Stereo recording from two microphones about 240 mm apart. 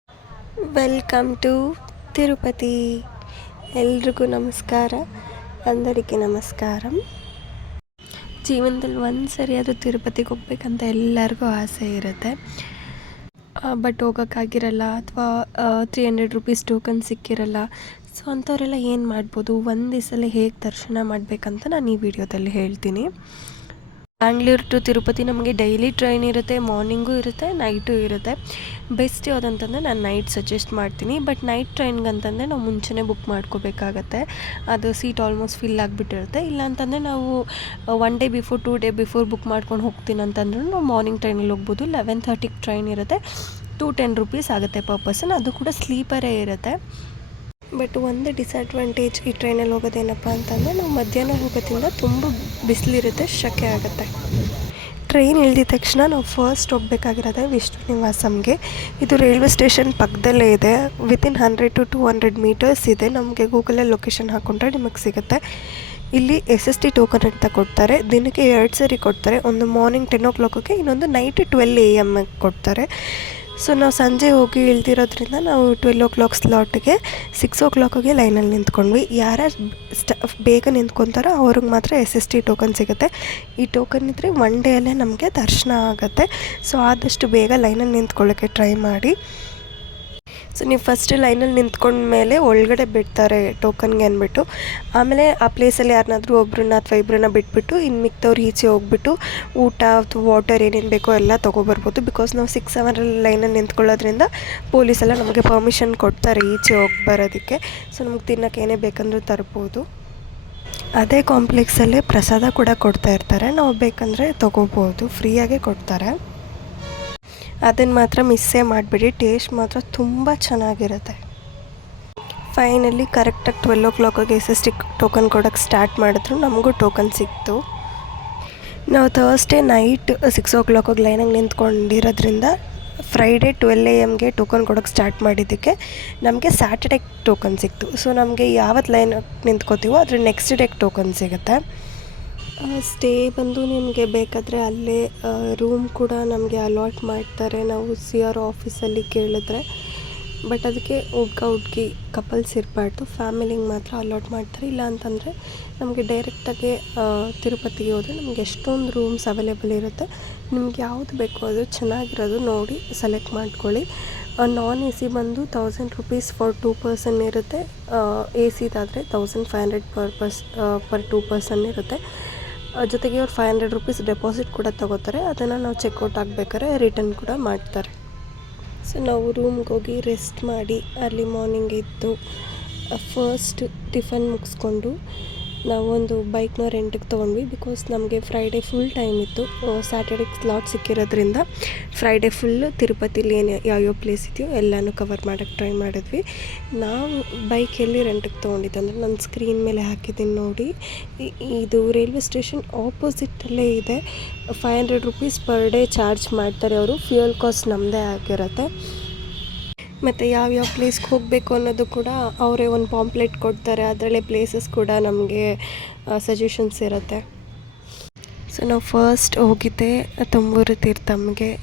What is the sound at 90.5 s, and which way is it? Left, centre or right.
Speech, left.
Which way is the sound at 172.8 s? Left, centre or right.
Centre.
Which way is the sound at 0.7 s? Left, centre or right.
Left.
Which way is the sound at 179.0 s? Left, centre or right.
Left.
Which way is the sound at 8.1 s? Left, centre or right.
Left.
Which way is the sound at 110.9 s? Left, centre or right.
Left.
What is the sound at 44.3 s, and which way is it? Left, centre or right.
Speech, left.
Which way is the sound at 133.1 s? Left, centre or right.
Left.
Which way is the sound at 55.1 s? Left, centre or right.
Left.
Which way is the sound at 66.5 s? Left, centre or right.
Left.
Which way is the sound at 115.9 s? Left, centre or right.
Left.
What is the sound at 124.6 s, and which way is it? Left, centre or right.
Speech, left.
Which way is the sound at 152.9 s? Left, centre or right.
Centre.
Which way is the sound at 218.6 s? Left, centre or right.
Left.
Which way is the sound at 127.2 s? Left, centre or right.
Left.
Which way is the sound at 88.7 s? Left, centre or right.
Left.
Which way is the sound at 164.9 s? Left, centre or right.
Left.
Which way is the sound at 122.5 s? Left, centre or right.
Left.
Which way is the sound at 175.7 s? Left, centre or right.
Centre.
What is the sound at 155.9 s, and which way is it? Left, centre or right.
Speech, centre.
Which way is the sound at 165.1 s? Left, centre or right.
Centre.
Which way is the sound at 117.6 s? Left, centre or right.
Left.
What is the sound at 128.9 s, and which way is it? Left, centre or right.
Speech, left.